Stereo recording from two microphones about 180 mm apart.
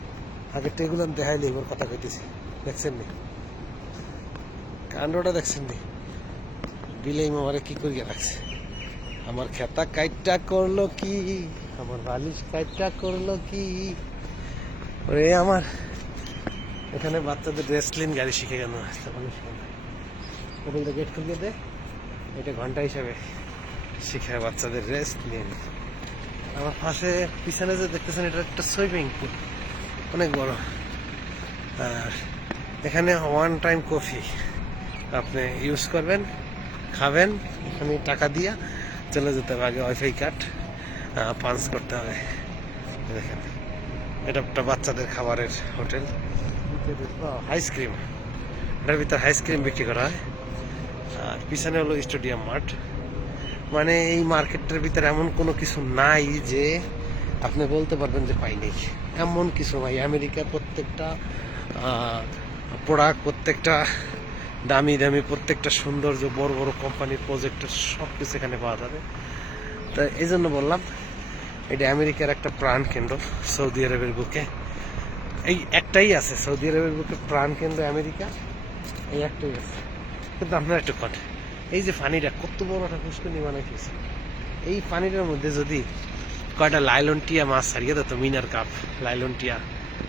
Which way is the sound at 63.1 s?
20° left (ahead or behind).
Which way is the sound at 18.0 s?
5° right (ahead or behind).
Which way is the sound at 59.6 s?
25° left (ahead or behind).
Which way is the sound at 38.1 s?
20° left (ahead or behind).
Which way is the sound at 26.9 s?
10° right (ahead or behind).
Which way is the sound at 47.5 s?
10° left (ahead or behind).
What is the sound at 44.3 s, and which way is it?
Speech, centre (ahead or behind).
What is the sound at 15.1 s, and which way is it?
Speech, 10° left (ahead or behind).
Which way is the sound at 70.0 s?
10° left (ahead or behind).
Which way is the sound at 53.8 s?
15° left (ahead or behind).